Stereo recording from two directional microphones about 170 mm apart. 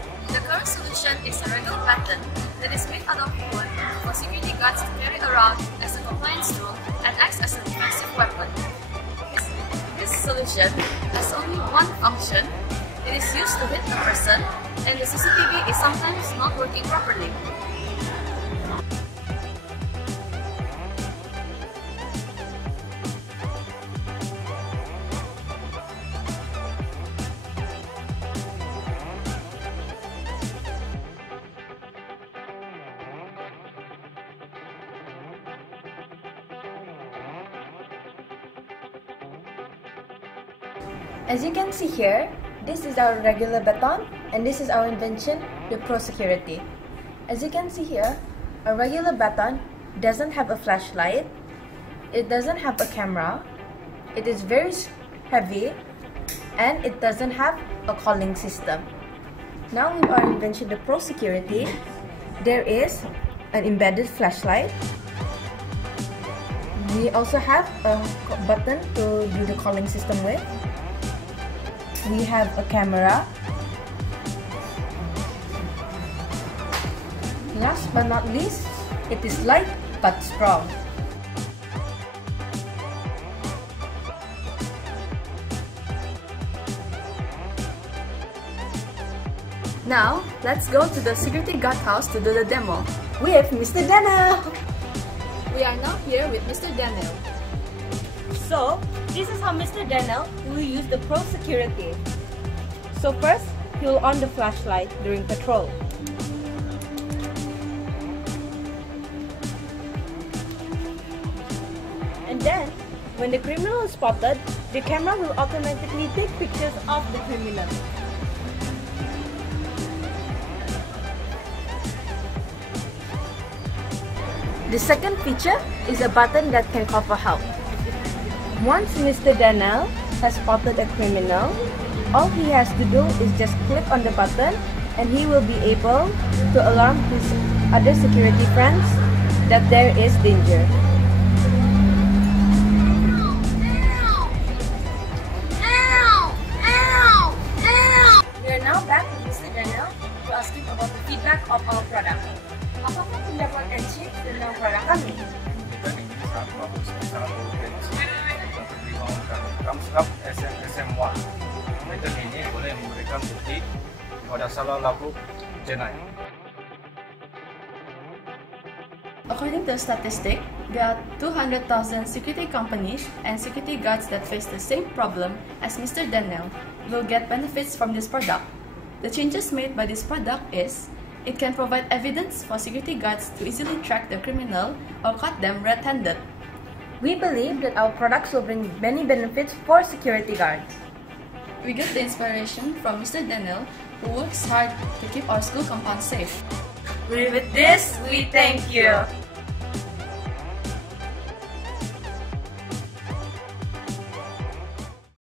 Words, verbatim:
The current solution is a regal baton that is made out of wood for security guards to carry around as a compliance tool and acts as a defensive weapon. This, this solution has only one function. It is used to hit the person, and the C C T V is sometimes not working properly. As you can see here, this is our regular baton and this is our invention, the Pro Security. As you can see here, a regular baton doesn't have a flashlight, it doesn't have a camera, it is very heavy, and it doesn't have a calling system. Now with our invention, the Pro Security, there is an embedded flashlight. We also have a button to do the calling system with. We have a camera. Last but not least, it is light but strong. Now, let's go to the security guard house to do the demo. We have Mister Daniel! We are now here with Mister Daniel. So, this is how Mister Daniel will use the Pro Security. So first, he will on the flashlight during patrol. And then, when the criminal is spotted, the camera will automatically take pictures of the criminal. The second feature is a button that can call for help. Once Mister Daniel has spotted a criminal, all he has to do is just click on the button and he will be able to alarm his other security friends that there is danger. Ow! Ow! Ow! We are now back with Mister Daniel to ask him about the feedback of our product. Apakah pendapat Encik tentang produk kami? Kita ini sangat bagus, sangat bagus. Comes up S M S M one. Medan ini boleh memberikan bukti pada salah laku jenayah. According to the statistic, there are two hundred thousand security companies and security guards that face the same problem as Mister Daniel will get benefits from this product. The changes made by this product is it can provide evidence for security guards to easily track the criminal or caught them red-handed. We believe that our products will bring many benefits for security guards. We get the inspiration from Mister Daniel, who works hard to keep our school compound safe. With this, we thank you.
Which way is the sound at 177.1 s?
15° left (ahead or behind).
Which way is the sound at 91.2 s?
10° right (ahead or behind).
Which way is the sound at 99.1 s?
Centre (ahead or behind).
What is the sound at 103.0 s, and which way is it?
Speech, centre (ahead or behind).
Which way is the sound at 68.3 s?
Centre (ahead or behind).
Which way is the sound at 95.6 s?
15° left (ahead or behind).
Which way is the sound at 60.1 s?
35° left (ahead or behind).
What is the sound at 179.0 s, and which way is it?
A woman's voice, 15° left (ahead or behind).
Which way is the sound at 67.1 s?
50° left (ahead or behind).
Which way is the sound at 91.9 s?
10° right (ahead or behind).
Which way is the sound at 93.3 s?
20° left (ahead or behind).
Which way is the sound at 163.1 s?
Centre (ahead or behind).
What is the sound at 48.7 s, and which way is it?
A woman's voice, 10° left (ahead or behind).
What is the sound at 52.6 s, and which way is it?
A woman's voice, 10° left (ahead or behind).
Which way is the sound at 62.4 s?
55° left (ahead or behind).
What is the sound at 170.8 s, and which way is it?
A woman's voice, 20° left (ahead or behind).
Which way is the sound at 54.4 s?
10° left (ahead or behind).